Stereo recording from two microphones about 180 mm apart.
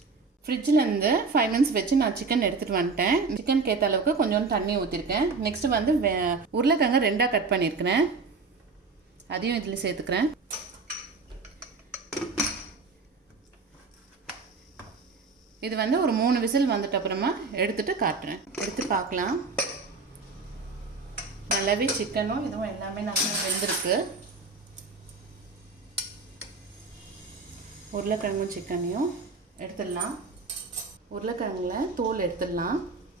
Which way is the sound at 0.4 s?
60° right (ahead or behind).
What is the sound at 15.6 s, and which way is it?
A woman's voice, 65° right (ahead or behind).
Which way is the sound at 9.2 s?
70° right (ahead or behind).